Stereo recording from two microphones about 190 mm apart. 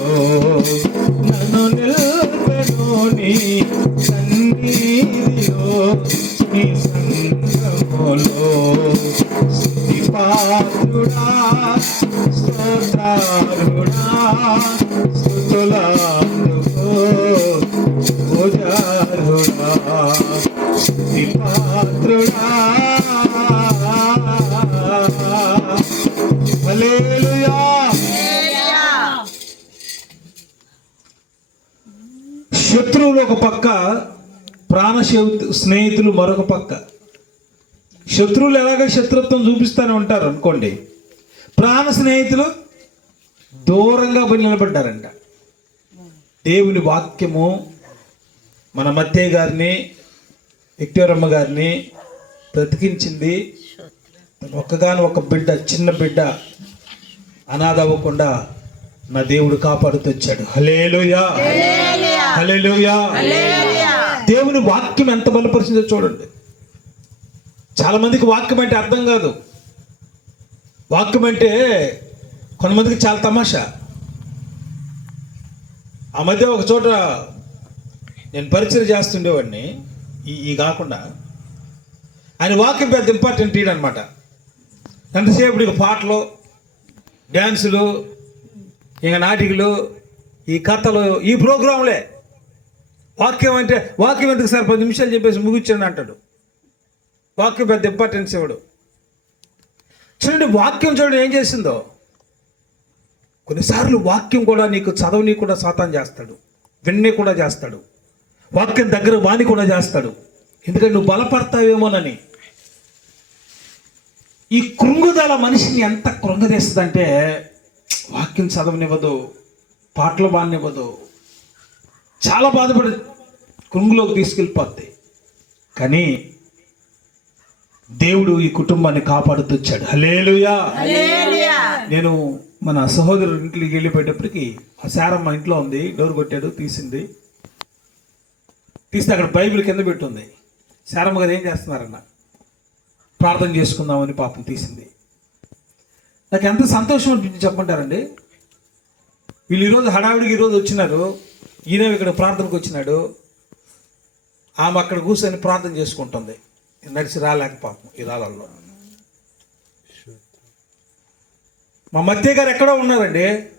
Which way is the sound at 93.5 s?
55° left (ahead or behind).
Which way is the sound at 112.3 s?
5° left (ahead or behind).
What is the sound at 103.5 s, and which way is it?
Speech, 60° left (ahead or behind).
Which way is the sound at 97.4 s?
55° left (ahead or behind).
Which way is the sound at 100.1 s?
55° left (ahead or behind).